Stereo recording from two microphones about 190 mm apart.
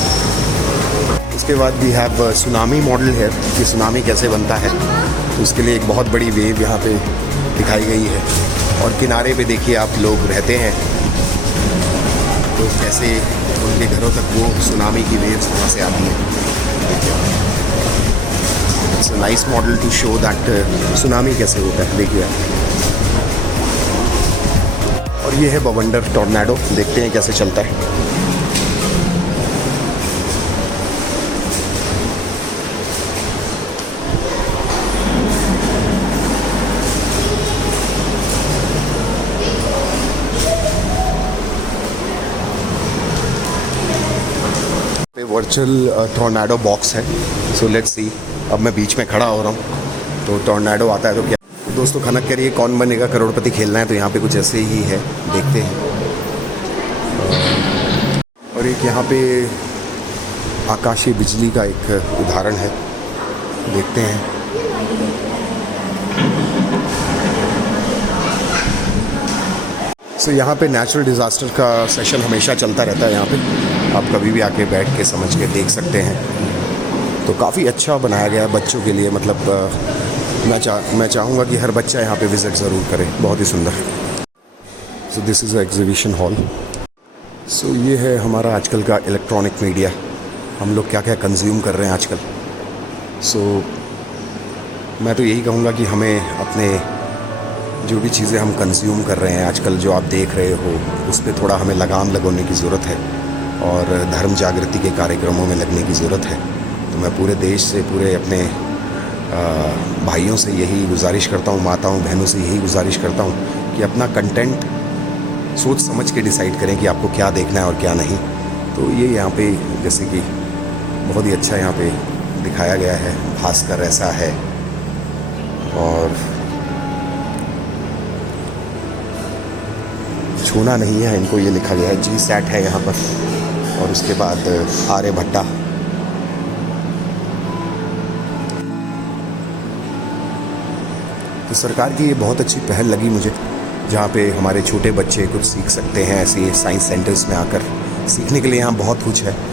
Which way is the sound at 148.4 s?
10° right (ahead or behind).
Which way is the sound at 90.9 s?
15° right (ahead or behind).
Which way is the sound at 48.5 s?
10° right (ahead or behind).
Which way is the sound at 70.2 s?
15° right (ahead or behind).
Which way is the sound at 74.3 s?
5° right (ahead or behind).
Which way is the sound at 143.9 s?
10° right (ahead or behind).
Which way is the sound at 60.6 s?
15° right (ahead or behind).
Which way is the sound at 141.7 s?
15° right (ahead or behind).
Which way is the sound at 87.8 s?
25° right (ahead or behind).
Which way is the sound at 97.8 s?
10° right (ahead or behind).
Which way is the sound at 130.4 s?
15° right (ahead or behind).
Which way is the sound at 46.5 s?
Centre (ahead or behind).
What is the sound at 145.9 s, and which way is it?
Speech, centre (ahead or behind).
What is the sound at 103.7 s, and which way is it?
Speech, centre (ahead or behind).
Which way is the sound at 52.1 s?
15° right (ahead or behind).